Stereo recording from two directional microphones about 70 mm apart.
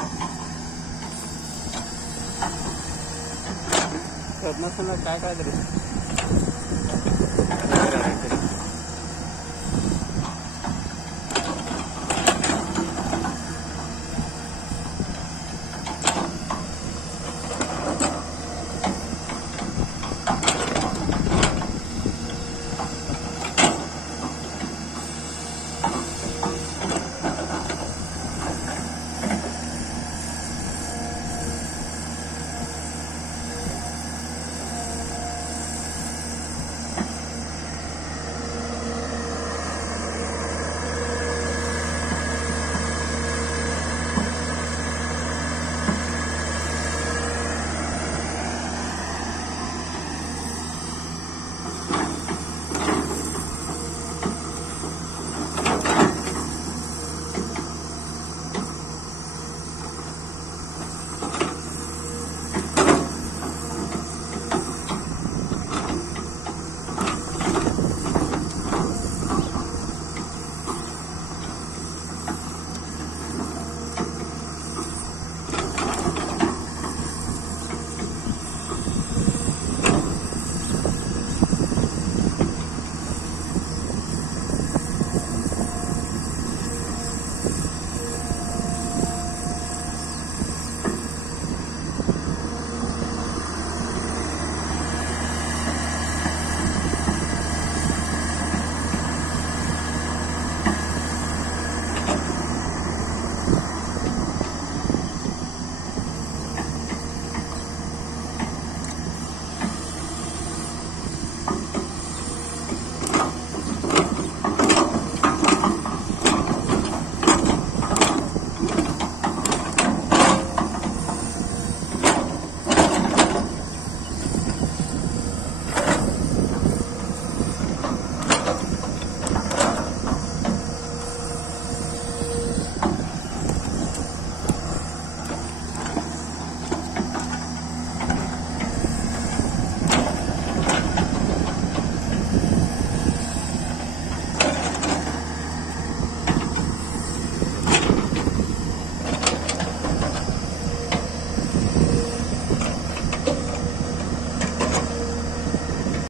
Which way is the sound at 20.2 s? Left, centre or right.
Centre.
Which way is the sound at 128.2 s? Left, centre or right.
Centre.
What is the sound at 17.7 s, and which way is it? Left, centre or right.
Printer, centre.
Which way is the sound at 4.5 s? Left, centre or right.
Left.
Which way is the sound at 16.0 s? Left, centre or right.
Centre.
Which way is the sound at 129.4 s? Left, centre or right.
Centre.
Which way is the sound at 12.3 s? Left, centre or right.
Left.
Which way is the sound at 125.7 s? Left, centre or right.
Centre.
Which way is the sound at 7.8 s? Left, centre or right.
Centre.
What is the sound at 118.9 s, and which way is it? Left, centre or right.
Printer, centre.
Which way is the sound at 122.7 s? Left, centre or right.
Centre.